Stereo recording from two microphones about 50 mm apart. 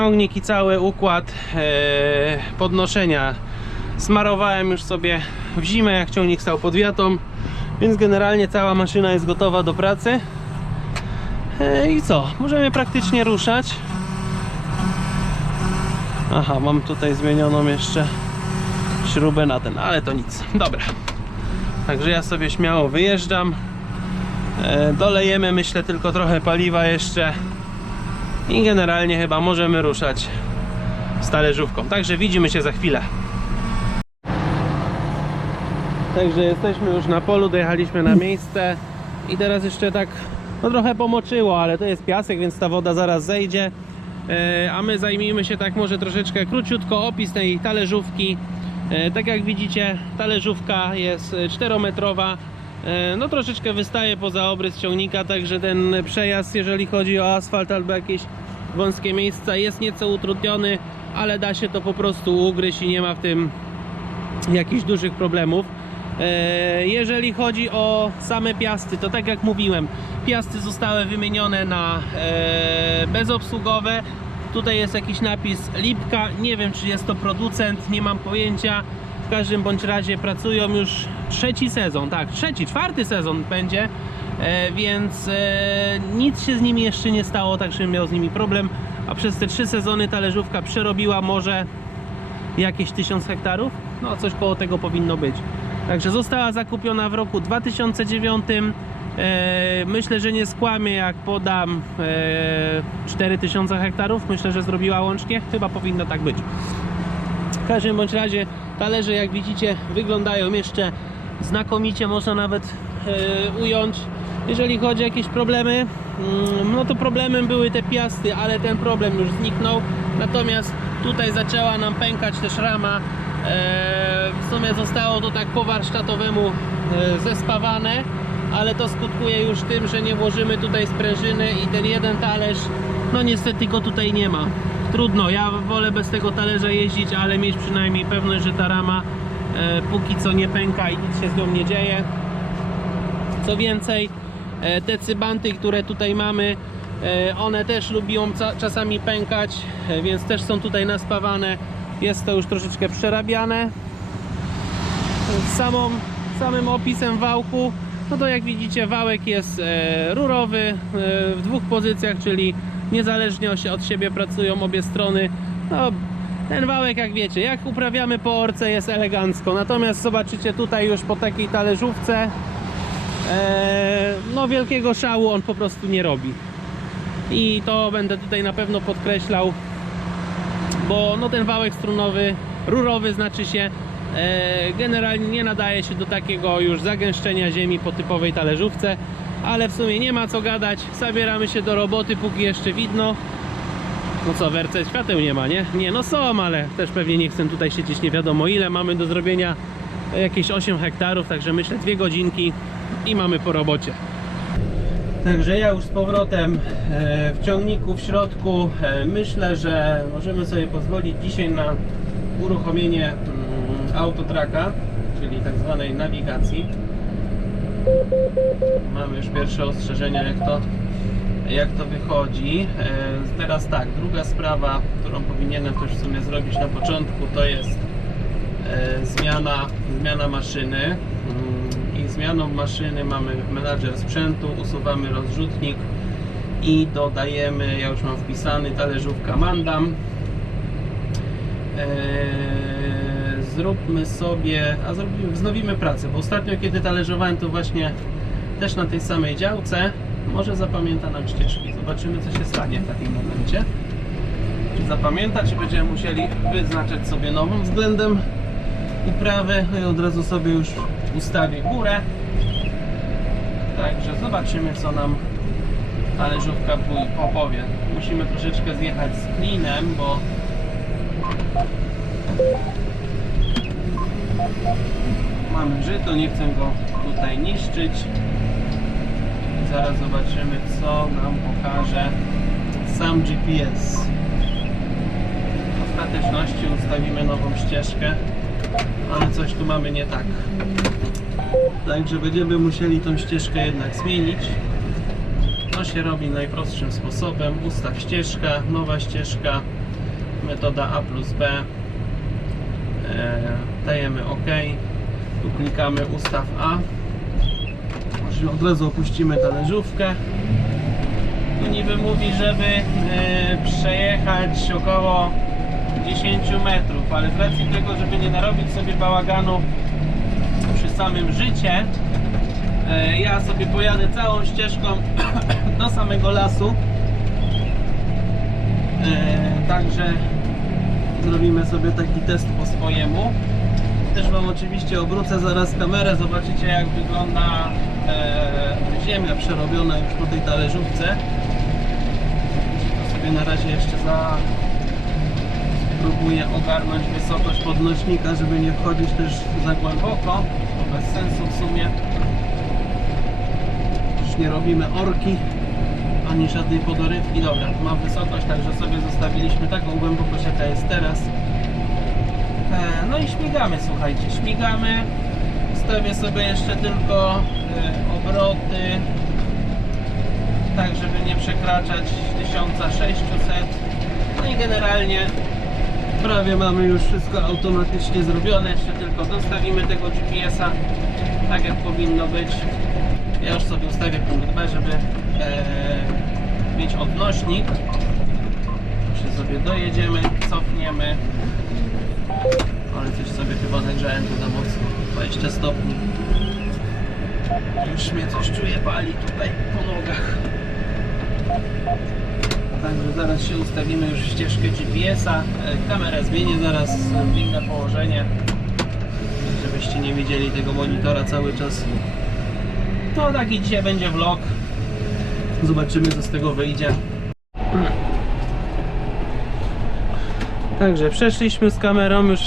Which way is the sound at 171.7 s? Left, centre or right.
Right.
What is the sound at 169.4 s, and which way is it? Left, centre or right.
Speech, right.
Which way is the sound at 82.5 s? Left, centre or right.
Right.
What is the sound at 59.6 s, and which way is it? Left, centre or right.
Speech, left.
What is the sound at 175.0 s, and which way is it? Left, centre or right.
Speech, left.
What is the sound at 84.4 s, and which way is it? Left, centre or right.
Speech, left.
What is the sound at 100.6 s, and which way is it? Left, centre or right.
Speech, left.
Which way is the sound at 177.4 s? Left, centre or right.
Left.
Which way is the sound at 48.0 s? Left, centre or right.
Left.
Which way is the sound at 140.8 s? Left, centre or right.
Left.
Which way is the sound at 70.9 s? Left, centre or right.
Left.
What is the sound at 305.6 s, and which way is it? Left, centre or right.
Speech, centre.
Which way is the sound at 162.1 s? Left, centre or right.
Left.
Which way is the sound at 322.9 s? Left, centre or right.
Centre.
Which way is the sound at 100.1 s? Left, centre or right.
Left.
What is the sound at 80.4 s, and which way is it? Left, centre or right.
Speech, left.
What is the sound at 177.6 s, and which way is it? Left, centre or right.
Speech, left.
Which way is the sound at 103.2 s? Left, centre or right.
Left.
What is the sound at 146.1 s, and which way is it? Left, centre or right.
Speech, left.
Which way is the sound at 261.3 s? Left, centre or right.
Centre.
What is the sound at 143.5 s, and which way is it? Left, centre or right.
Speech, left.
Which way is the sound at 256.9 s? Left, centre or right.
Centre.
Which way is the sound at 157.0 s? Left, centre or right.
Left.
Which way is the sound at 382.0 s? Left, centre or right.
Centre.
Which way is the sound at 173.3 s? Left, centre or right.
Left.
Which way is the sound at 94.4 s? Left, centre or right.
Left.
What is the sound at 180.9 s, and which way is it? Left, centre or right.
Speech, left.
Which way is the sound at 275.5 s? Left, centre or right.
Centre.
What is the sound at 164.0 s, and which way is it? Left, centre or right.
Speech, left.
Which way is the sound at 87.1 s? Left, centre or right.
Left.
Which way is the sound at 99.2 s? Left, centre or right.
Left.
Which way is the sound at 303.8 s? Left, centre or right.
Centre.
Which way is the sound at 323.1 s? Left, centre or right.
Left.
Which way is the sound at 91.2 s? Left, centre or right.
Left.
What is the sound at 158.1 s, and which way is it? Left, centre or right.
Speech, left.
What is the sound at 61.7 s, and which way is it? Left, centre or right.
Speech, left.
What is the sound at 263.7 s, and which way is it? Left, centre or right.
A man's voice, centre.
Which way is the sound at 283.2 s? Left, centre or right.
Centre.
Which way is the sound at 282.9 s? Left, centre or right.
Centre.